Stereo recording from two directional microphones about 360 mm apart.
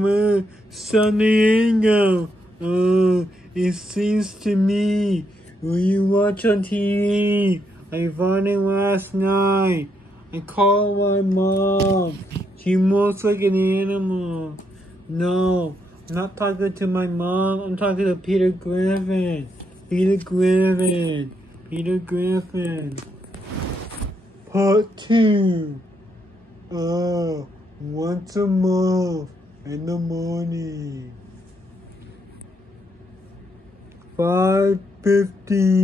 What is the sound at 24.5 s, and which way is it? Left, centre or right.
Speech, centre.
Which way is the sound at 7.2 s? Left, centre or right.
Centre.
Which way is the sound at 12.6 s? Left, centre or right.
Centre.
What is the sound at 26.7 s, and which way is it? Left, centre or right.
Speech, centre.